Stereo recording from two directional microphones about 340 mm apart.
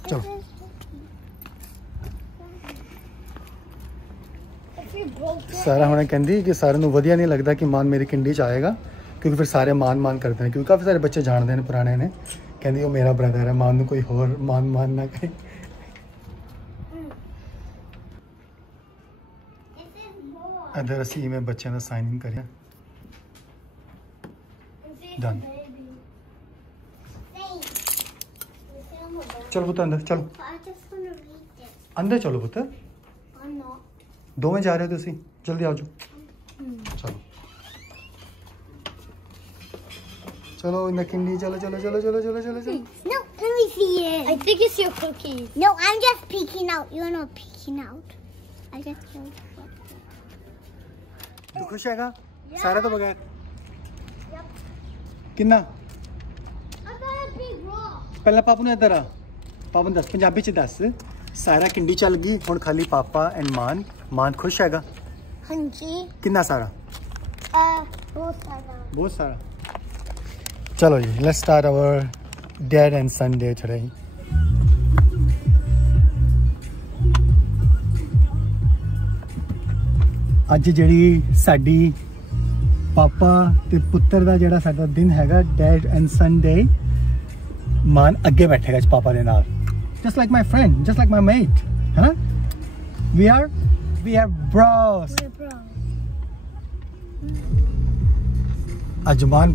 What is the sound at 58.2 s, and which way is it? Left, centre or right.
Speech, left.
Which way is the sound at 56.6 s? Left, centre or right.
Centre.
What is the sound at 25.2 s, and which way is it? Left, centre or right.
Speech, centre.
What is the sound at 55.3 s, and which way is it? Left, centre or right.
Speech, left.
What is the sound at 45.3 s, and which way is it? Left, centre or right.
A child's voice, centre.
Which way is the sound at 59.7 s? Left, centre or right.
Left.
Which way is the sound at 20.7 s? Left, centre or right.
Centre.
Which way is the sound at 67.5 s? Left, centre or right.
Centre.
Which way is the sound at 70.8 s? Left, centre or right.
Centre.